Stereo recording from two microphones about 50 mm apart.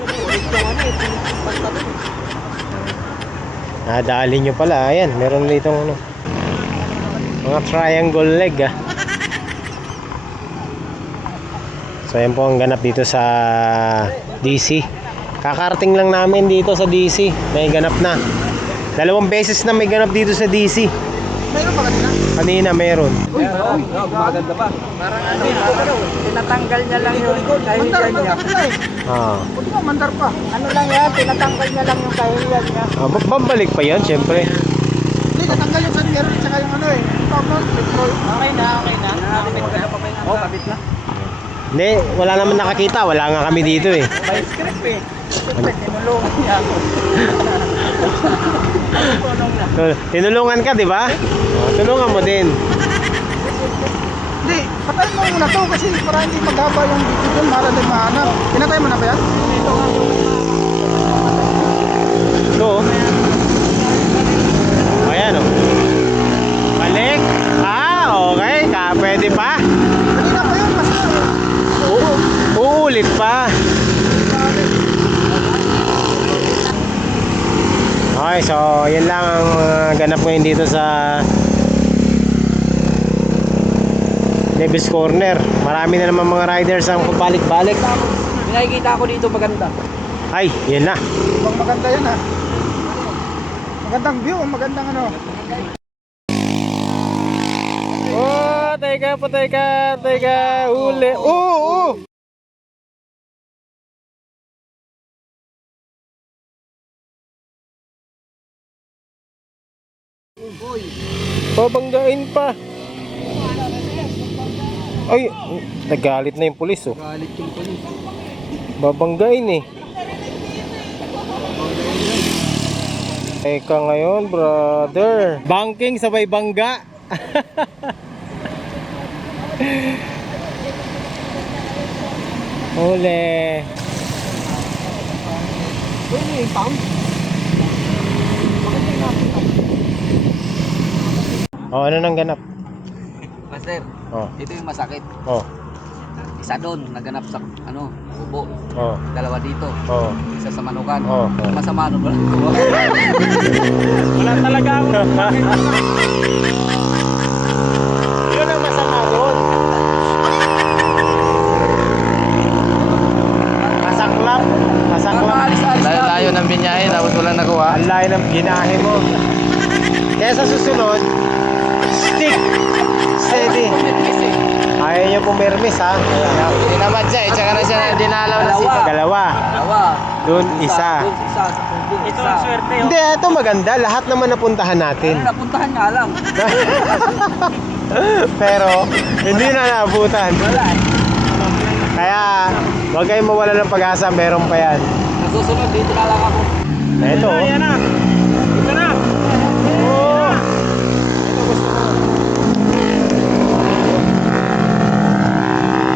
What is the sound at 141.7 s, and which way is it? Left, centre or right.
Speech, centre.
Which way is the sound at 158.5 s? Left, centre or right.
Right.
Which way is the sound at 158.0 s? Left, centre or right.
Centre.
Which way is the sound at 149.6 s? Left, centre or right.
Centre.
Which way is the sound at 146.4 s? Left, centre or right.
Centre.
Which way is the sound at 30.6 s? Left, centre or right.
Centre.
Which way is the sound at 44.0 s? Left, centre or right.
Centre.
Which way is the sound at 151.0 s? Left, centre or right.
Centre.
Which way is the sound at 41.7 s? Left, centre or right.
Centre.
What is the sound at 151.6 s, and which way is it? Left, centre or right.
Speech, centre.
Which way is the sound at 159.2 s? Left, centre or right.
Centre.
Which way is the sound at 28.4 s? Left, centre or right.
Centre.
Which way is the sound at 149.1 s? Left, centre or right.
Centre.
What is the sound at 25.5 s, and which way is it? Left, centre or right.
Speech, right.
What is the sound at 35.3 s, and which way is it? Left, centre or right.
Speech, right.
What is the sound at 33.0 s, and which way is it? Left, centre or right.
Speech, centre.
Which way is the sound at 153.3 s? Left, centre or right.
Centre.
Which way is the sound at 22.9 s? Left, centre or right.
Centre.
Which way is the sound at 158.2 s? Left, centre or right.
Centre.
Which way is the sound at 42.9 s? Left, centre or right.
Centre.